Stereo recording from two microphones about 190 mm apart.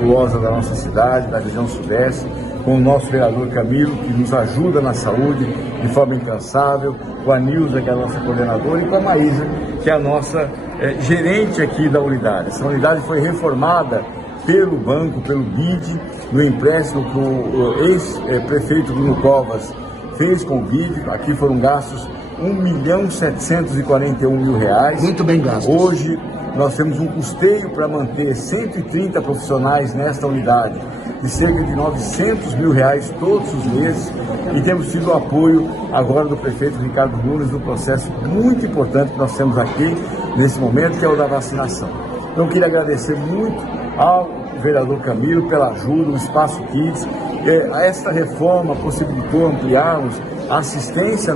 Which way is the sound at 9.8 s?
Centre (ahead or behind).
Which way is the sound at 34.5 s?
15° left (ahead or behind).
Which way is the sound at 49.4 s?
15° left (ahead or behind).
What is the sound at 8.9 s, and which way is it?
A man's voice, 20° left (ahead or behind).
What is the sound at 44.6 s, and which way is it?
Speech, 15° left (ahead or behind).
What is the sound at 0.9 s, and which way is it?
A man's voice, 15° left (ahead or behind).